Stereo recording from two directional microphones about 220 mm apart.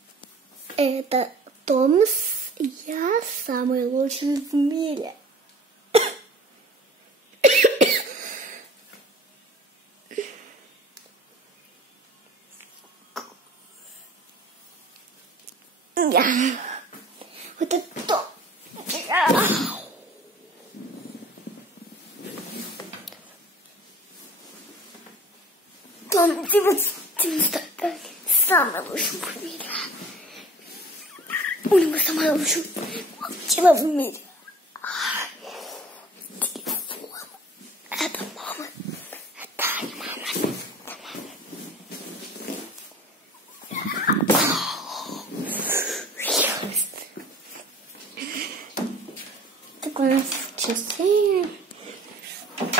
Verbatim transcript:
Это Томс, я самый лучший в мире. Вот это то. Том девяносто самый лучший в мире. У него самая лучшая квартира в мире. Телефон. Это мама. Это не мама. Так у нас часы.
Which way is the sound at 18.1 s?
20° right (ahead or behind).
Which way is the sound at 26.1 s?
10° left (ahead or behind).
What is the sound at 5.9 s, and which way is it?
Cough, 25° right (ahead or behind).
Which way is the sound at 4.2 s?
15° right (ahead or behind).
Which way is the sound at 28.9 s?
Centre (ahead or behind).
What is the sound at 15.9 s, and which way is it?
Wail, 40° right (ahead or behind).